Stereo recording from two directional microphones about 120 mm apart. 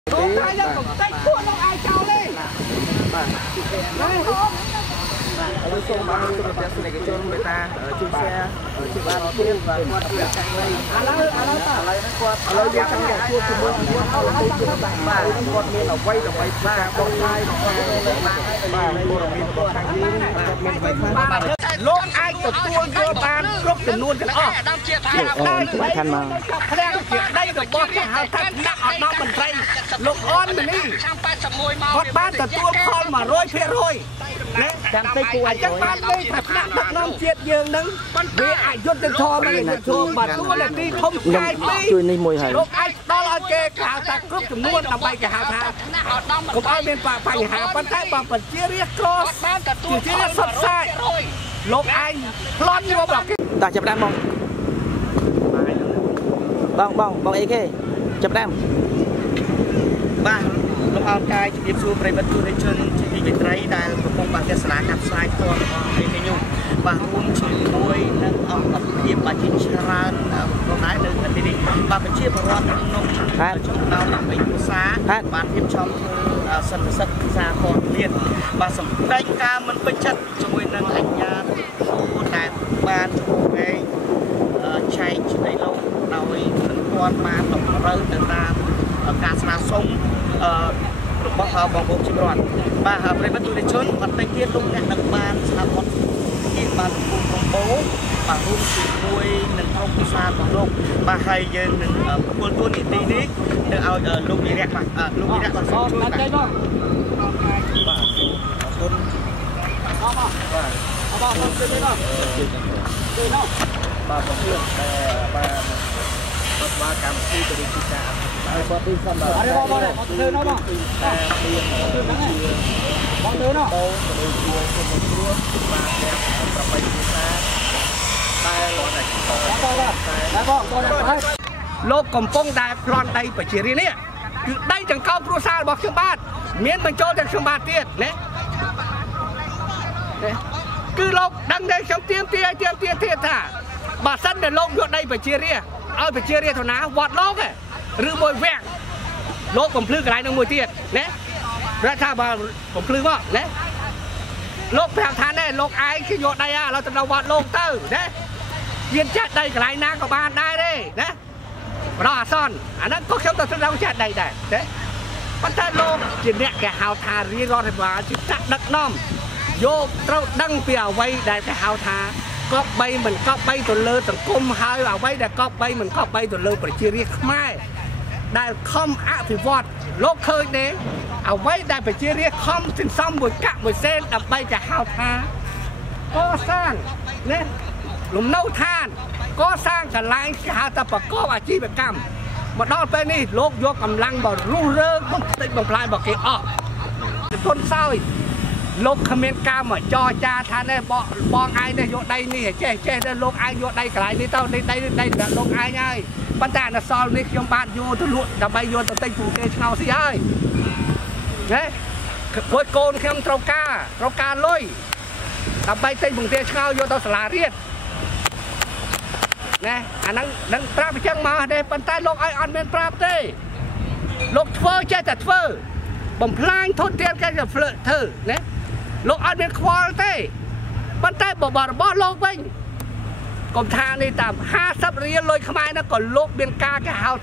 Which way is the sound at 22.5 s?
35° left (ahead or behind).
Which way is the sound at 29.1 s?
30° left (ahead or behind).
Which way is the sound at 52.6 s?
15° left (ahead or behind).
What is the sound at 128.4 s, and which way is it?
Speech, 10° left (ahead or behind).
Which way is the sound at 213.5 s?
10° left (ahead or behind).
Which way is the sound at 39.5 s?
35° left (ahead or behind).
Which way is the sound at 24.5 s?
35° left (ahead or behind).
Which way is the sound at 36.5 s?
20° left (ahead or behind).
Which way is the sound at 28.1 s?
15° left (ahead or behind).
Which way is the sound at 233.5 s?
10° left (ahead or behind).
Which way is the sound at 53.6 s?
Centre (ahead or behind).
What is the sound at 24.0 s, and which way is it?
Speech, 15° left (ahead or behind).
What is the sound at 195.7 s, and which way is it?
Speech, 5° left (ahead or behind).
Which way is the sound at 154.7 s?
10° left (ahead or behind).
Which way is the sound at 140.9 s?
5° left (ahead or behind).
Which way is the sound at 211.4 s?
10° left (ahead or behind).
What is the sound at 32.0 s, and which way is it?
Speech, 20° left (ahead or behind).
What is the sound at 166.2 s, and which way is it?
Speech, 10° left (ahead or behind).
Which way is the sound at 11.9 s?
15° left (ahead or behind).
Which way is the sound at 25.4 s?
10° left (ahead or behind).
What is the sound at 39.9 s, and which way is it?
Speech, 15° left (ahead or behind).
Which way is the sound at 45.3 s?
25° left (ahead or behind).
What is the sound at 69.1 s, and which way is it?
Speech, centre (ahead or behind).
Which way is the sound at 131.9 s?
5° left (ahead or behind).